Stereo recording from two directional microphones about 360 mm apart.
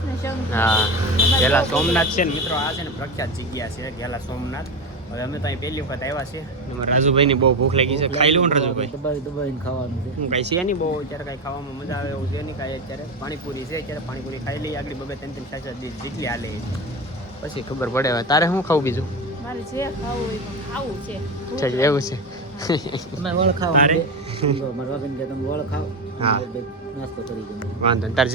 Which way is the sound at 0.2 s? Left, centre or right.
Centre.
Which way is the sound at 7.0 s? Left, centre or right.
Centre.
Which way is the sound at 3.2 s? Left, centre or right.
Centre.